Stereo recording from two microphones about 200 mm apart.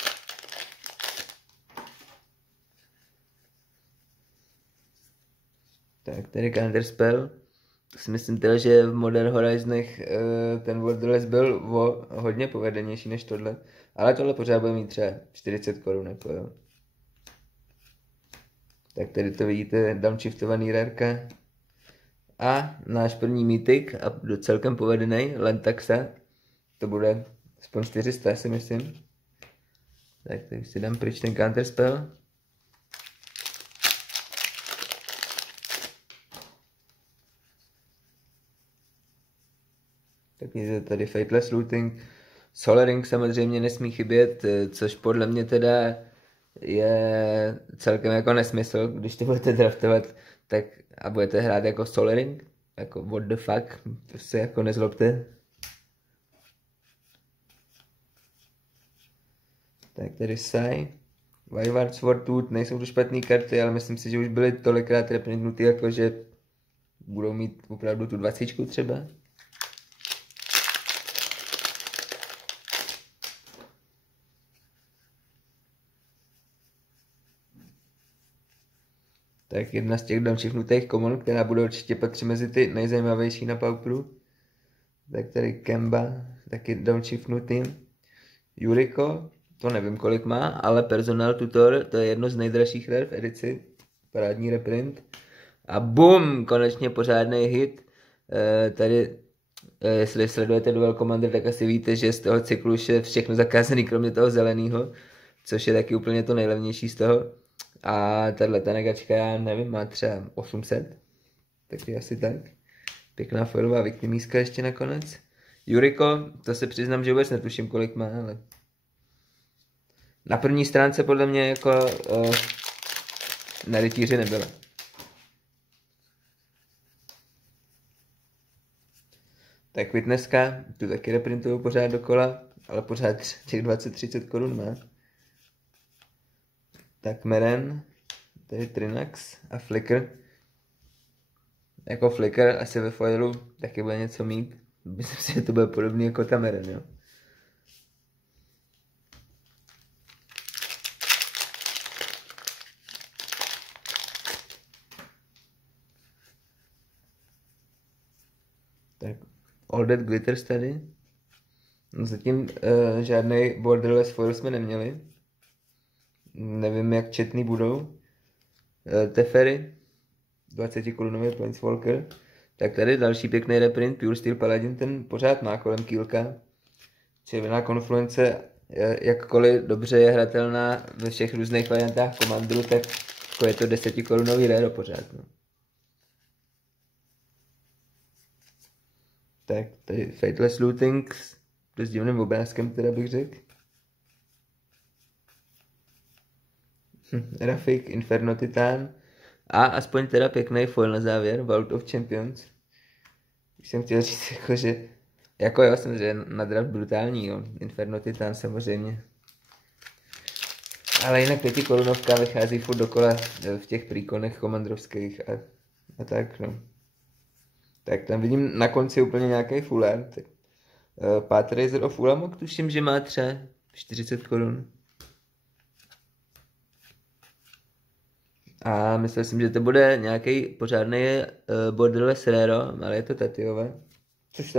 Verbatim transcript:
Tak, tady Counterspell. To si myslím teda, že v Modern Horizonech ten Borderless byl o hodně povedenější než tohle. Ale tohle pořád bude mít třeba čtyřicet korun, jako jo. Tak tady to vidíte, downshiftovaný rarka. A náš první mýtik, a celkem povedený, Lentaxa. To bude aspoň čtyři sta, si myslím. Tak tady si dám pryč ten Counterspell. Tak je tady Fateless Looting. Solaring samozřejmě nesmí chybět, což podle mě teda je celkem jako nesmysl, když to budete draftovat tak a budete hrát jako Solaring, jako what the fuck, to se jako nezlobte. Tak tady Sai, Vivard Swordtooth, nejsou to špatné karty, ale myslím si, že už byly tolikrát reprintnutý, jako že budou mít opravdu tu dvacíčku třeba. Tak jedna z těch downshiftnutých common, která bude určitě patřit mezi ty nejzajímavější na Pauperu. Tak tady Kemba, taky downshiftnutý. Yuriko, to nevím kolik má, ale Personal Tutor, to je jedno z nejdražších rare v edici. Parádní reprint. A bum, konečně pořádný hit. E, tady, e, jestli sledujete Duel Commander, tak asi víte, že z toho cyklu je všechno zakázaný, kromě toho zeleného. Což je taky úplně to nejlevnější z toho. A tato negačka, já nevím, má třeba osm set, takže asi tak. Pěkná foilová Victimíska ještě nakonec. Yuriko, to se přiznám, že vůbec netuším, kolik má, ale na první stránce podle mě jako o, na rytíři nebyla. Tak Witnesska, tu taky reprintuju pořád dokola, ale pořád těch dvacet třicet korun má. Tak Meren, tady Trinax a Flicker. Jako Flicker asi ve foilu taky bude něco mít. Myslím si, že to bude podobný jako ta Meren, jo. Tak All That Glitters tady. No zatím uh, žádný Borderless foil jsme neměli. Nevím, jak četný budou. E, Teferi, dvacet korunový Planeswalker. Tak tady další pěkný reprint, Pure Steel Paladin, ten pořád má kolem kýlka. Červená konfluence, jakkoliv dobře je hratelná ve všech různých variantách Commanderu, tak jako je to deset korunový rare pořád. No. Tak tady Fateless Looting, s dost divným obrázkem teda bych řekl. Rafik, Inferno Titan a aspoň teda pěkný foil na závěr, Vault of Champions. Už jsem chtěl říct, jako, že jako jo, samozřejmě na draft brutální, jo. Inferno Titan samozřejmě. Ale jinak pěti korunovka vychází furt dokola v těch príkonech komandrovských a, a tak no. Tak tam vidím na konci úplně nějaký full art. Uh, Pathrazer of Ulamog, tuším, že má třeba čtyřicet korun. A myslel jsem, že to bude nějaký pořádný uh, Borderless Rero, ale je to Tatiové. Což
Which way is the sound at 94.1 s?
10° right (ahead or behind).